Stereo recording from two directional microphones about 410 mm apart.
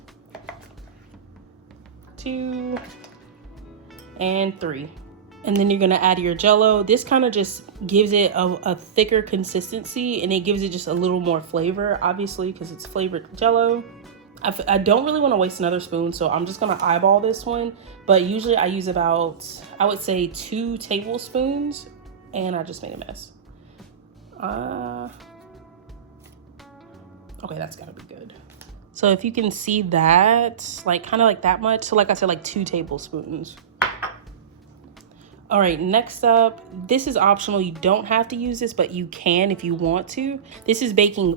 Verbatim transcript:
two, and three. And then you're gonna add your Jell-O. This kind of just gives it a, a thicker consistency, and it gives it just a little more flavor, obviously, because it's flavored Jell-O. I, I don't really want to waste another spoon, so I'm just gonna eyeball this one. But usually I use about, I would say two tablespoons, and I just made a mess. Uh, okay, that's gotta be good. So if you can see that, like kind of like that much. So like I said, like two tablespoons. All right, next up, this is optional. You don't have to use this, but you can if you want to. This is baking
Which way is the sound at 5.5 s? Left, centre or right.
Centre.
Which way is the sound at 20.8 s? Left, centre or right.
Centre.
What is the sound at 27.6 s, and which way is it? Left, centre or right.
Speech, centre.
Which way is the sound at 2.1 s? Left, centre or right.
Centre.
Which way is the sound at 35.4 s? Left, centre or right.
Centre.